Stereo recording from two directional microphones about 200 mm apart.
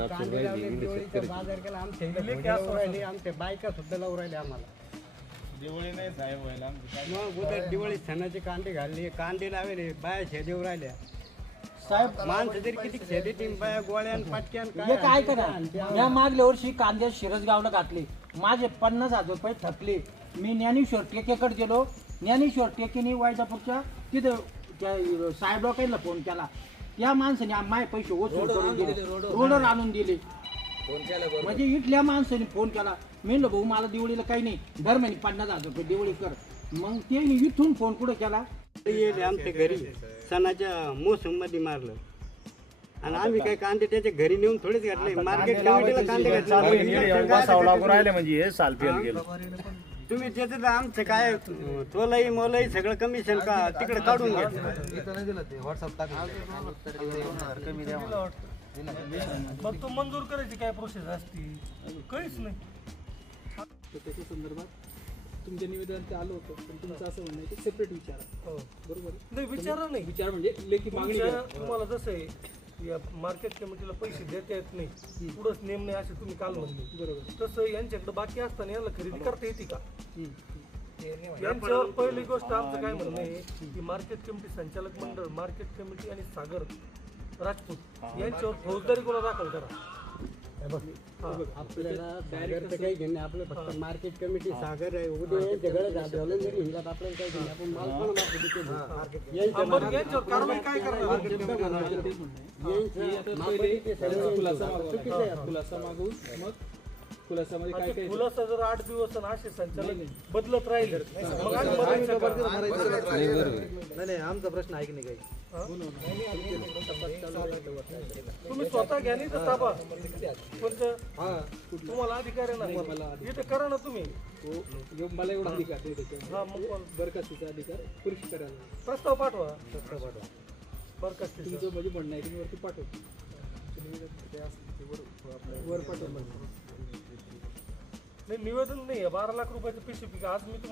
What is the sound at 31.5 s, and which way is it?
Speech, 30° right (ahead or behind).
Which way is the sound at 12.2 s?
Centre (ahead or behind).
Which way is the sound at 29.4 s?
20° right (ahead or behind).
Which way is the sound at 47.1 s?
50° right (ahead or behind).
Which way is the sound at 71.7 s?
Centre (ahead or behind).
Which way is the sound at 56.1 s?
25° right (ahead or behind).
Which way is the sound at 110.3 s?
Centre (ahead or behind).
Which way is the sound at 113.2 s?
50° left (ahead or behind).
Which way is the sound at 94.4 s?
Centre (ahead or behind).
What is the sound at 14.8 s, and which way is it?
Speech, 30° right (ahead or behind).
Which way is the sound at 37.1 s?
25° right (ahead or behind).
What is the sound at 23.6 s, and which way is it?
Speech, 20° right (ahead or behind).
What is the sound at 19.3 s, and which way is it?
Speech, 20° right (ahead or behind).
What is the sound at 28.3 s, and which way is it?
Speech, 40° right (ahead or behind).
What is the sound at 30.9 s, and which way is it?
Speech, 45° right (ahead or behind).